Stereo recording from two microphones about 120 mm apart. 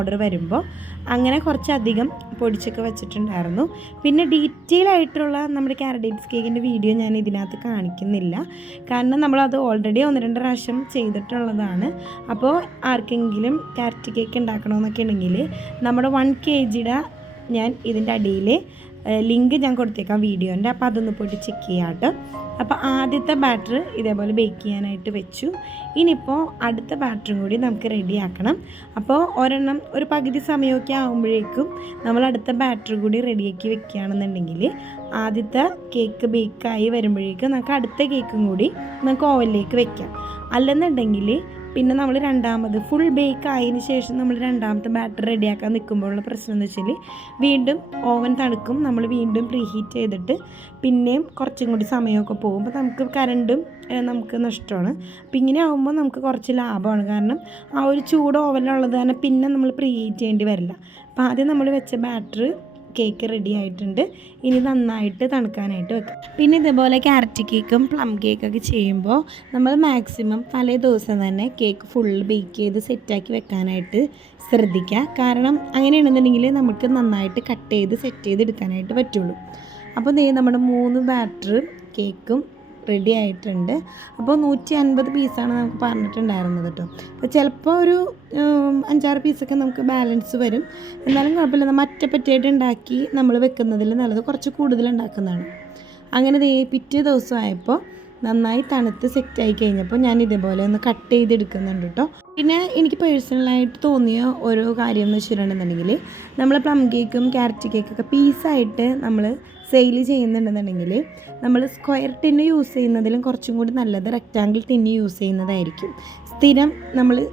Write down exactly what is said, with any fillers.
Order വരുമ്പോൾ അങ്ങനെ കുറച്ചധികം പൊടിച്ചൊക്കെ വെച്ചിട്ടുണ്ടായിരുന്നു. പിന്നെ ഡീറ്റെയിൽ ആയിട്ടുള്ള നമ്മുടെ ക്യാരറ്റ് ഡേറ്റ്സ് കേക്കിൻ്റെ വീഡിയോ ഞാൻ ഇതിനകത്ത് കാണിക്കുന്നില്ല, കാരണം നമ്മളത് ഓൾറെഡി ഒന്ന് രണ്ട് പ്രാവശ്യം ചെയ്തിട്ടുള്ളതാണ്. അപ്പോൾ ആർക്കെങ്കിലും ക്യാരറ്റ് കേക്ക് ഉണ്ടാക്കണമെന്നൊക്കെ ഉണ്ടെങ്കിൽ നമ്മുടെ വൺ കെ ജിയുടെ ഞാൻ ഇതിൻ്റെ അടിയിൽ ലിങ്ക് ഞാൻ കൊടുത്തേക്കാം വീഡിയോൻ്റെ, അപ്പോൾ അതൊന്ന് പോയിട്ട് ചെക്ക് ചെയ്യാം കേട്ടോ. അപ്പോൾ ആദ്യത്തെ ബാറ്റർ ഇതേപോലെ ബേക്ക് ചെയ്യാനായിട്ട് വെച്ചു. ഇനിയിപ്പോൾ അടുത്ത ബാറ്ററും കൂടി നമുക്ക് റെഡിയാക്കണം. അപ്പോൾ ഒരെണ്ണം ഒരു പകുതി സമയമൊക്കെ ആകുമ്പോഴേക്കും നമ്മൾ അടുത്ത ബാറ്റർ കൂടി റെഡിയാക്കി വെക്കുകയാണെന്നുണ്ടെങ്കിൽ ആദ്യത്തെ കേക്ക് ബേക്കായി വരുമ്പോഴേക്കും നമുക്ക് അടുത്ത കേക്കും കൂടി നമുക്ക് ഓവനിലേക്ക് വെക്കാം. അല്ലെന്നുണ്ടെങ്കിൽ പിന്നെ നമ്മൾ രണ്ടാമത് ഫുൾ ബേക്ക് ആയതിന് ശേഷം നമ്മൾ രണ്ടാമത്തെ ബാറ്റർ റെഡിയാക്കാൻ നിൽക്കുമ്പോഴുള്ള പ്രശ്നം എന്ന് വെച്ചാൽ വീണ്ടും ഓവൻ തണുക്കും, നമ്മൾ വീണ്ടും പ്രീ ഹീറ്റ് ചെയ്തിട്ട് പിന്നെയും കുറച്ചും കൂടി സമയമൊക്കെ പോകുമ്പോൾ നമുക്ക് കറണ്ടും നമുക്ക് നഷ്ടമാണ്. അപ്പം ഇങ്ങനെ ആകുമ്പോൾ നമുക്ക് കുറച്ച് ലാഭമാണ്, കാരണം ആ ഒരു ചൂട് ഓവനിലുള്ളത് തന്നെ പിന്നെ നമ്മൾ പ്രീ ഹീറ്റ് ചെയ്യേണ്ടി വരില്ല. അപ്പോൾ ആദ്യം നമ്മൾ വെച്ച ബാറ്റർ കേക്ക് റെഡി ആയിട്ടുണ്ട്. ഇനി നന്നായിട്ട് തണുക്കാനായിട്ട് വെക്കാം. പിന്നെ ഇതേപോലെ ക്യാരറ്റ് കേക്കും പ്ലം കേക്കൊക്കെ ചെയ്യുമ്പോൾ നമ്മൾ മാക്സിമം തലേ ദിവസം തന്നെ കേക്ക് ഫുൾ ബേക്ക് ചെയ്ത് സെറ്റാക്കി വെക്കാനായിട്ട് ശ്രദ്ധിക്കുക. കാരണം അങ്ങനെയാണെന്നുണ്ടെങ്കിൽ നമുക്ക് നന്നായിട്ട് കട്ട് ചെയ്ത് സെറ്റ് ചെയ്ത് എടുക്കാനായിട്ട് പറ്റുള്ളൂ. അപ്പോൾ ദേ നമ്മുടെ മൂന്ന് ബാറ്റർ കേക്കും റെഡി ആയിട്ടുണ്ട്. അപ്പോൾ നൂറ്റി അൻപത് പീസാണ് നമുക്ക് പറഞ്ഞിട്ടുണ്ടായിരുന്നത് കേട്ടോ. അപ്പോൾ ചിലപ്പോൾ ഒരു അഞ്ചാറ് പീസൊക്കെ നമുക്ക് ബാലൻസ് വരും, എന്നാലും കുഴപ്പമില്ല. നമ്മൾ അറ്റപ്പറ്റായിട്ട് ഉണ്ടാക്കി നമ്മൾ വെക്കുന്നതിൽ നല്ലത് കുറച്ച് കൂടുതൽ ഉണ്ടാക്കുന്നതാണ്. അങ്ങനെ ദേ പിറ്റേ ദിവസമായപ്പോൾ നന്നായി തണുത്ത് സെറ്റായി കഴിഞ്ഞപ്പോൾ ഞാൻ ഇതേപോലെ ഒന്ന് കട്ട് ചെയ്തെടുക്കുന്നുണ്ട് കേട്ടോ. പിന്നെ എനിക്ക് പേഴ്സണലായിട്ട് തോന്നിയ ഓരോ കാര്യം എന്ന് വെച്ചിട്ടുണ്ടെന്നുണ്ടെങ്കിൽ നമ്മൾ പ്ലം കേക്കും ക്യാരറ്റ് കേക്കൊക്കെ പീസായിട്ട് നമ്മൾ സെയിൽ ചെയ്യുന്നുണ്ടെന്നുണ്ടെങ്കിൽ നമ്മൾ സ്ക്വയർ ടിന്ന് യൂസ് ചെയ്യുന്നതിലും കുറച്ചും കൂടി നല്ലത് റെക്റ്റാങ്കിൾ ടിന്ന് യൂസ് ചെയ്യുന്നതായിരിക്കും. സ്ഥിരം നമ്മൾ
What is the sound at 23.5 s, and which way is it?
A woman's voice, 10° right (ahead or behind).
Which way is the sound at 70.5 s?
50° right (ahead or behind).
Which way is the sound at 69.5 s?
25° right (ahead or behind).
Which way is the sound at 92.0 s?
50° right (ahead or behind).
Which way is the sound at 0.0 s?
20° right (ahead or behind).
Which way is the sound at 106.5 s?
20° right (ahead or behind).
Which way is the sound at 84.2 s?
20° right (ahead or behind).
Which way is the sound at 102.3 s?
45° right (ahead or behind).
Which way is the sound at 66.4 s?
55° right (ahead or behind).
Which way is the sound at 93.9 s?
35° right (ahead or behind).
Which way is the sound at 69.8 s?
50° right (ahead or behind).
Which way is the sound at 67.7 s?
90° right.